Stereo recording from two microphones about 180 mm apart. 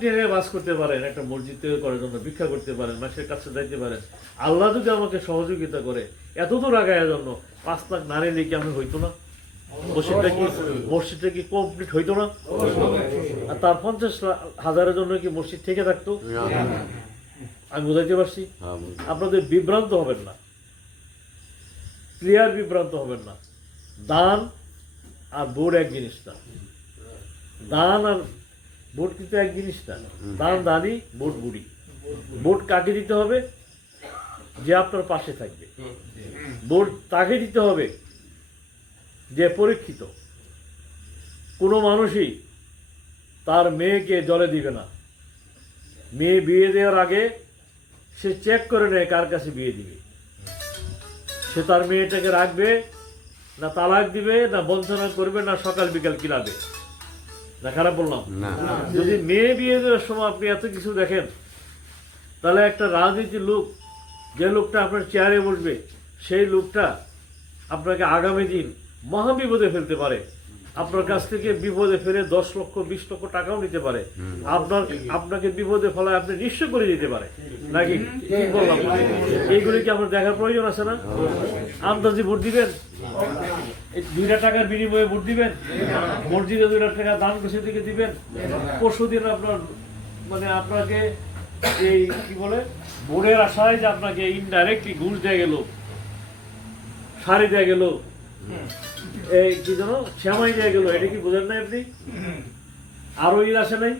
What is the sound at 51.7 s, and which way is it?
A man's voice, 20° right (ahead or behind).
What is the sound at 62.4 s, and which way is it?
Speech, 10° right (ahead or behind).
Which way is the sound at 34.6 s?
10° right (ahead or behind).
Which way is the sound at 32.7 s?
10° right (ahead or behind).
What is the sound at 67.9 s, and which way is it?
Speech, 5° right (ahead or behind).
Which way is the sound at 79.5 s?
10° right (ahead or behind).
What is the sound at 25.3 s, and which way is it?
Speech, 10° right (ahead or behind).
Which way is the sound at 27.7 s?
10° right (ahead or behind).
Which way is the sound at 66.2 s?
10° right (ahead or behind).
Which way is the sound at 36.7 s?
10° right (ahead or behind).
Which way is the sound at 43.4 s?
10° right (ahead or behind).